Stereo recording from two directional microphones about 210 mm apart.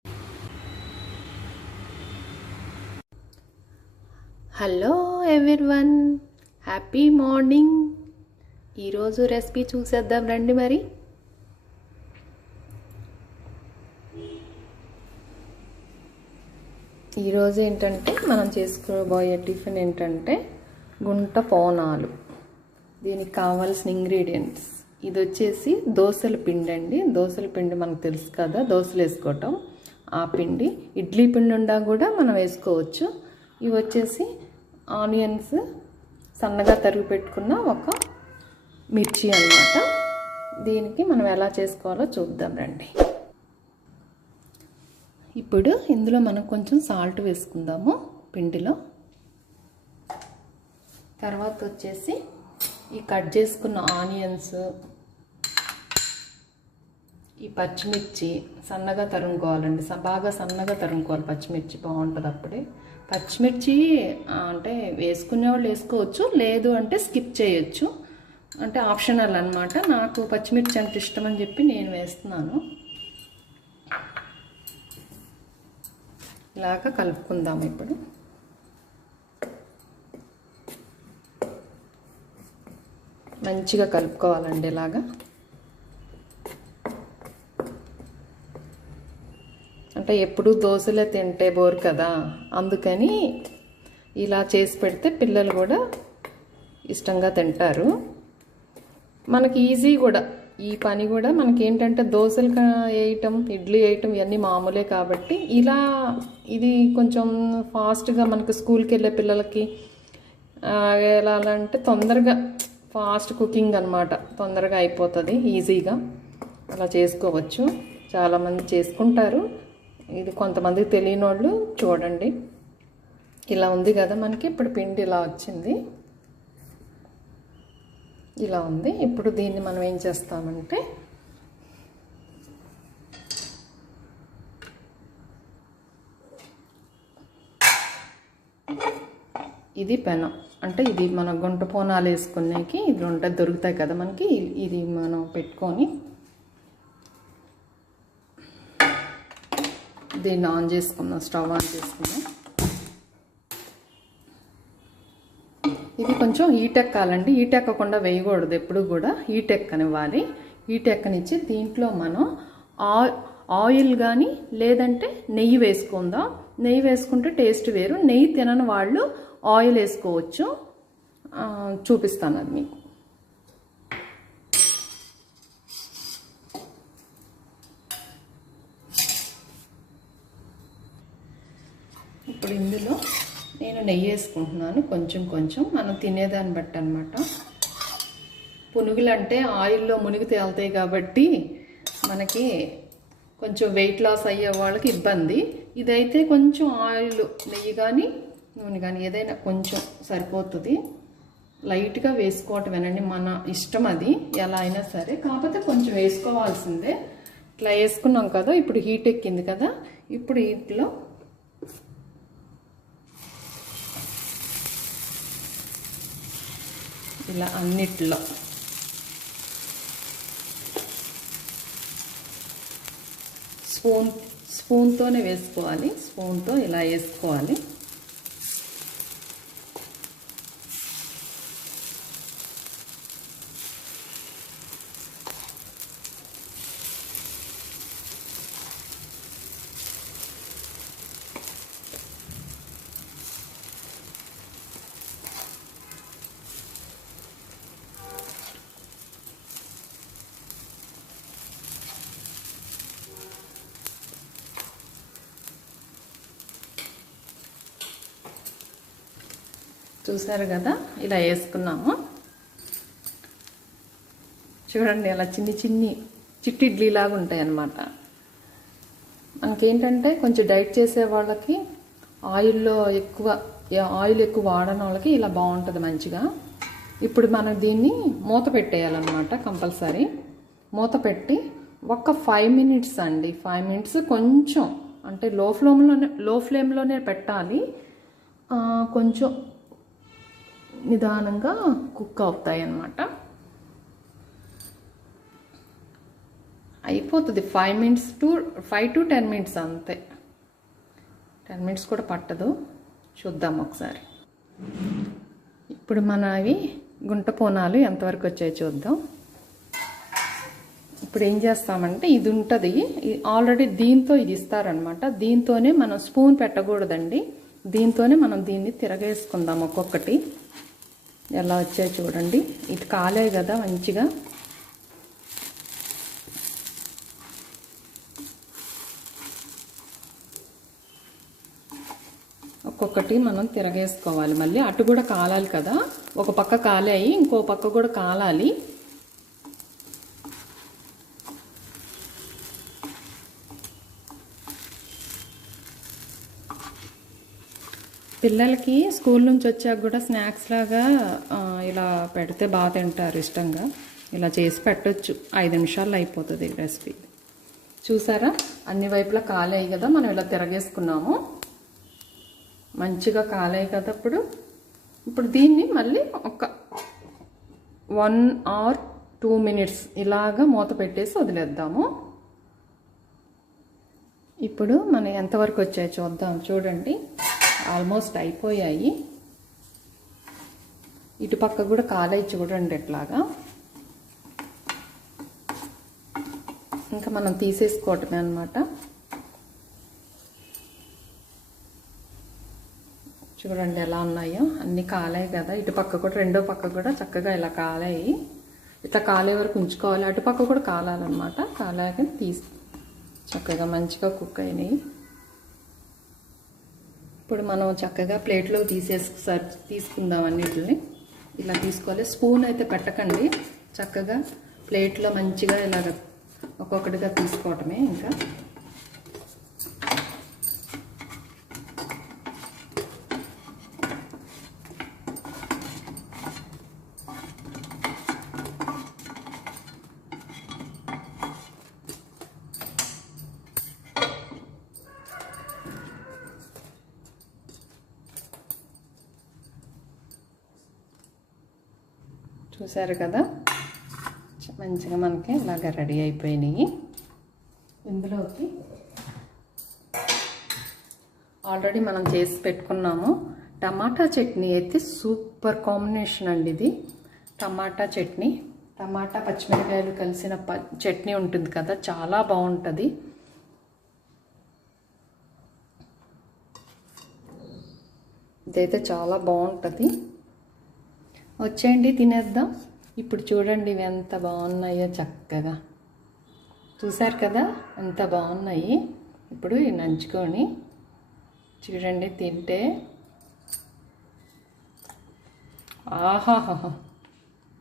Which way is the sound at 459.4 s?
15° right (ahead or behind).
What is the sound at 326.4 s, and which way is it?
Crumpling, 10° right (ahead or behind).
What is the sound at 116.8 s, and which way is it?
A woman's voice, 20° right (ahead or behind).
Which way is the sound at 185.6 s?
30° right (ahead or behind).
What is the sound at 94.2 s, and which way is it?
A woman's voice, 20° right (ahead or behind).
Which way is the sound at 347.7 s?
35° right (ahead or behind).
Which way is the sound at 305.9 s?
5° right (ahead or behind).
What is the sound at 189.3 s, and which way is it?
Speech, 35° right (ahead or behind).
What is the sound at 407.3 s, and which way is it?
A woman's voice, 25° right (ahead or behind).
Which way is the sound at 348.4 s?
35° right (ahead or behind).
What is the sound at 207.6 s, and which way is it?
Speech, 35° right (ahead or behind).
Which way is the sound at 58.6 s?
25° right (ahead or behind).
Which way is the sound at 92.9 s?
15° right (ahead or behind).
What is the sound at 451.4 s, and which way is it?
A woman's voice, 20° right (ahead or behind).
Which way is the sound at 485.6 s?
25° right (ahead or behind).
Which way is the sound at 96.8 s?
20° right (ahead or behind).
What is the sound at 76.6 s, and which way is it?
A woman's voice, 35° right (ahead or behind).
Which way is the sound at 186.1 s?
35° right (ahead or behind).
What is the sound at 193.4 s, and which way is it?
Speech, 35° right (ahead or behind).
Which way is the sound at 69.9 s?
40° right (ahead or behind).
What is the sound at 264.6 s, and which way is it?
Speech, 10° right (ahead or behind).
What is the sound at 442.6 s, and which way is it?
A woman's voice, 5° right (ahead or behind).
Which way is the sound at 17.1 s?
15° right (ahead or behind).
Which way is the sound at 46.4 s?
30° right (ahead or behind).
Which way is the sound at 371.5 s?
15° right (ahead or behind).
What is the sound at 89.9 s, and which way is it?
Speech, 20° right (ahead or behind).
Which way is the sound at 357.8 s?
30° right (ahead or behind).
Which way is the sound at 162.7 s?
5° right (ahead or behind).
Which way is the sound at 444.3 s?
5° right (ahead or behind).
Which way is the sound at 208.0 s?
25° right (ahead or behind).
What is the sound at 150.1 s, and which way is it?
Speech, 15° right (ahead or behind).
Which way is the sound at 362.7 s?
10° right (ahead or behind).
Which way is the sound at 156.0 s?
15° right (ahead or behind).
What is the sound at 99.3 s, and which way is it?
A woman's voice, 20° right (ahead or behind).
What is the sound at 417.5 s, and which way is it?
A woman's voice, 40° right (ahead or behind).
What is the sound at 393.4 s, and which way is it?
A woman's voice, 15° right (ahead or behind).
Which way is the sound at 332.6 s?
25° right (ahead or behind).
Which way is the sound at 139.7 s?
10° right (ahead or behind).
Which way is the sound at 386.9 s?
15° right (ahead or behind).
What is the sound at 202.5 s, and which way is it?
Speech, 35° right (ahead or behind).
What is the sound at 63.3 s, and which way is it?
A woman's voice, 30° right (ahead or behind).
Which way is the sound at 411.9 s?
40° right (ahead or behind).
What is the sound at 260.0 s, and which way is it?
A woman's voice, 10° right (ahead or behind).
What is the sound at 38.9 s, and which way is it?
A woman's voice, 10° right (ahead or behind).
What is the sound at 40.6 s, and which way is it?
A woman's voice, 10° right (ahead or behind).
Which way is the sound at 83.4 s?
20° right (ahead or behind).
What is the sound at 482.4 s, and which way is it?
A woman's voice, 25° right (ahead or behind).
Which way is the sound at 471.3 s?
25° right (ahead or behind).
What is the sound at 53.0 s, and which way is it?
A woman's voice, 25° right (ahead or behind).